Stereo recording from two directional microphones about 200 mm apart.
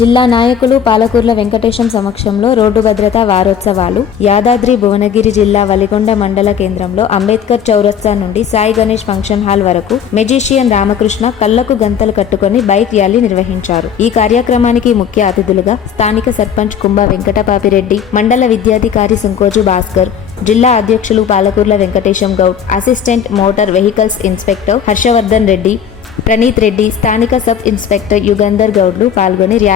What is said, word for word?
జిల్లా నాయకులు పాలకూర్ల వెంకటేశం సమక్షంలో రోడ్డు భద్రతా వారోత్సవాలు యాదాద్రి భువనగిరి జిల్లా వలిగొండ మండల కేంద్రంలో అంబేద్కర్ చౌరస్తా నుండి సాయి గణేష్ ఫంక్షన్ హాల్ వరకు మెజిషియన్ రామకృష్ణ కళ్లకు గంతలు కట్టుకుని బైక్ ర్యాలీ నిర్వహించారు. ఈ కార్యక్రమానికి ముఖ్య అతిథులుగా స్థానిక సర్పంచ్ కుంభ వెంకటపాపిరెడ్డి, మండల విద్యాధికారి సుంకోజు భాస్కర్, జిల్లా అధ్యక్షులు పాలకూర్ల Venkatesham Goud, assistant motor vehicles inspector Harshavardhan Reddy, Praneeth Reddy, స్థానిక సబ్ ఇన్స్పెక్టర్ యుగంధర్ గౌడ్లు పాల్గొని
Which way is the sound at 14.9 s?
35° left (ahead or behind).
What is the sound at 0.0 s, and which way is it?
A woman's voice, 25° left (ahead or behind).